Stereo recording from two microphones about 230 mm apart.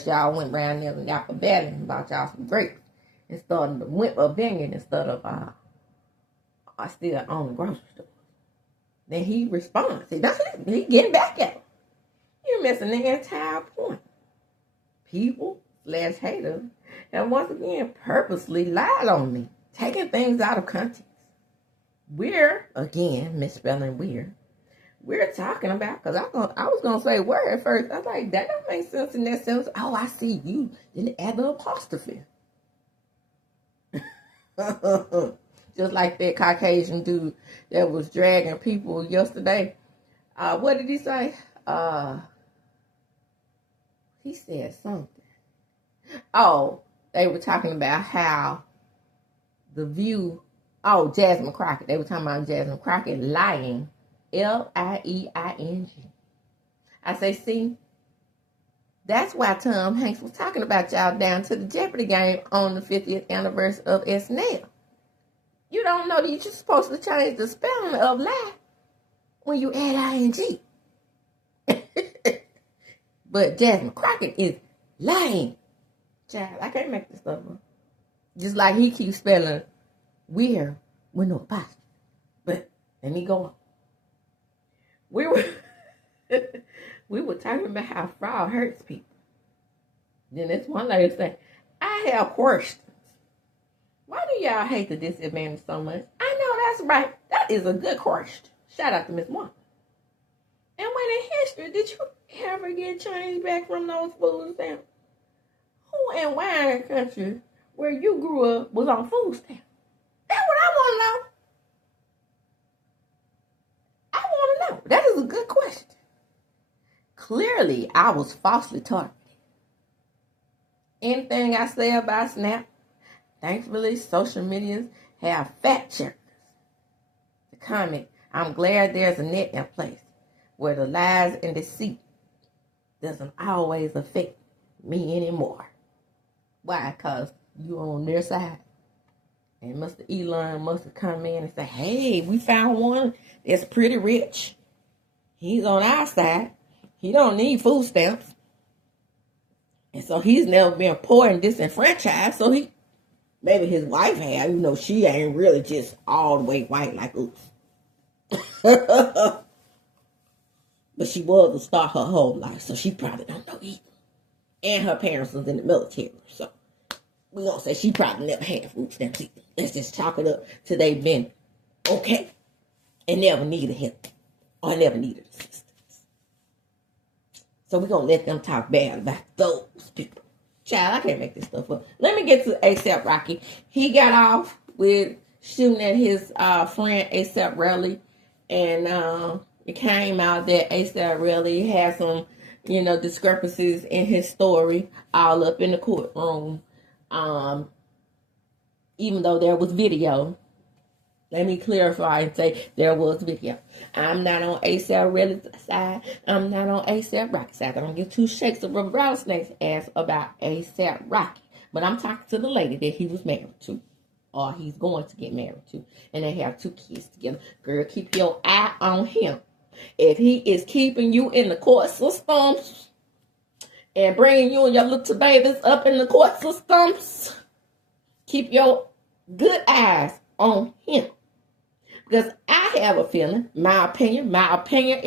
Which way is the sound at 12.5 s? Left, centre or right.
Centre.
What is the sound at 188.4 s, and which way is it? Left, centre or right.
Speech, right.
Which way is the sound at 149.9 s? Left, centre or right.
Right.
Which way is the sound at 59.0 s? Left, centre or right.
Centre.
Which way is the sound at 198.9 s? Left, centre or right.
Right.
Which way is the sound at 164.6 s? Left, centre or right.
Right.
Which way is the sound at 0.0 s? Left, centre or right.
Centre.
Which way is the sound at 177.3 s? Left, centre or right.
Right.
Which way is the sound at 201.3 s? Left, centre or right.
Right.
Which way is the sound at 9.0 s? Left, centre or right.
Centre.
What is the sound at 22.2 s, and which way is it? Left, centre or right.
Speech, centre.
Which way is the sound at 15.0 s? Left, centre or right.
Centre.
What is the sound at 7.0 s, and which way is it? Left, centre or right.
Speech, centre.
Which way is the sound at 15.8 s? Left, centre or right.
Centre.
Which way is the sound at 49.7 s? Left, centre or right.
Centre.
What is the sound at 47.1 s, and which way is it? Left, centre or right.
A woman's voice, centre.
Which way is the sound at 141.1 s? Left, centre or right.
Centre.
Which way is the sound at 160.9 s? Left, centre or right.
Right.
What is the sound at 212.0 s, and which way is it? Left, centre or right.
Speech, right.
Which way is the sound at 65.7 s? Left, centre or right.
Centre.